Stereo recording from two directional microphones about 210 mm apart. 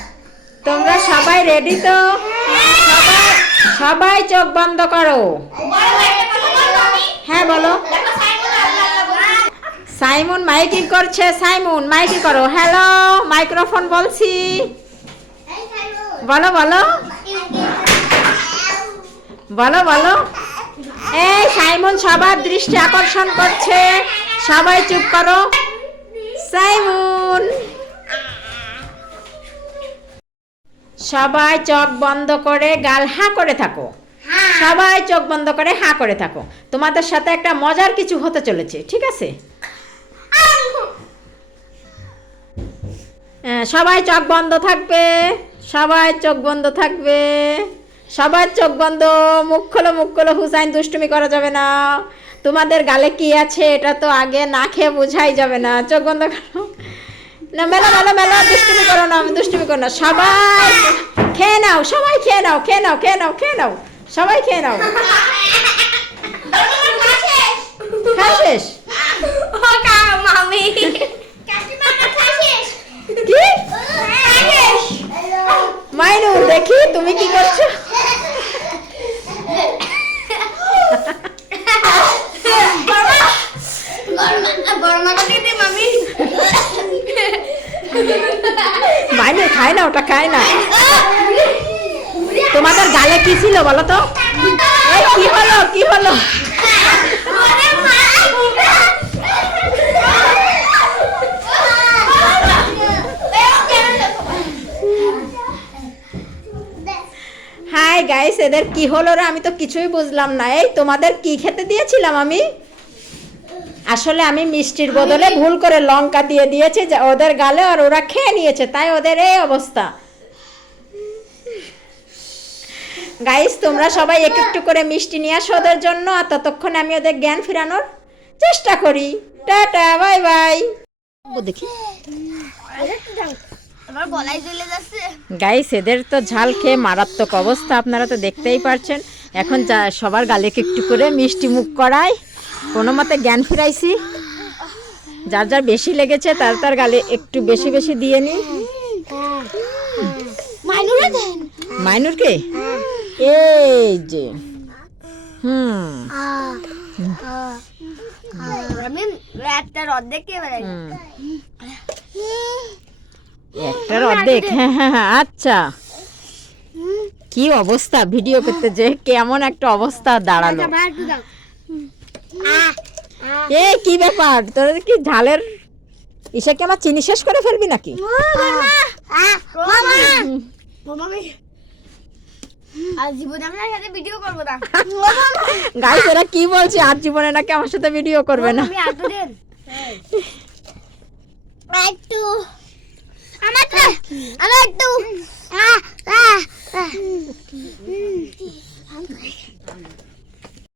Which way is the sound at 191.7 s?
25° left (ahead or behind).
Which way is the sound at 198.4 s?
25° left (ahead or behind).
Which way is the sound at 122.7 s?
Centre (ahead or behind).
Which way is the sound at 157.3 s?
5° left (ahead or behind).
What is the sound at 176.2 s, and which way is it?
Speech, 15° right (ahead or behind).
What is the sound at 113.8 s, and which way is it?
A woman's voice, centre (ahead or behind).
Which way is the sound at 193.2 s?
45° left (ahead or behind).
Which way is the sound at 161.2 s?
25° right (ahead or behind).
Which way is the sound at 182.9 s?
20° left (ahead or behind).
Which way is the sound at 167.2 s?
35° right (ahead or behind).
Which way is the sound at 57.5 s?
Centre (ahead or behind).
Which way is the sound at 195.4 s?
5° right (ahead or behind).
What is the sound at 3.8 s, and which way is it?
A woman's voice, 5° left (ahead or behind).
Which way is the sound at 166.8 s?
15° right (ahead or behind).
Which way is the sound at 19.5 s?
Centre (ahead or behind).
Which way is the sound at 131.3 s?
25° right (ahead or behind).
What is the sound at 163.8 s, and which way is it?
Speech, 5° right (ahead or behind).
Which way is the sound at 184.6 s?
15° right (ahead or behind).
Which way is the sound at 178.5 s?
10° right (ahead or behind).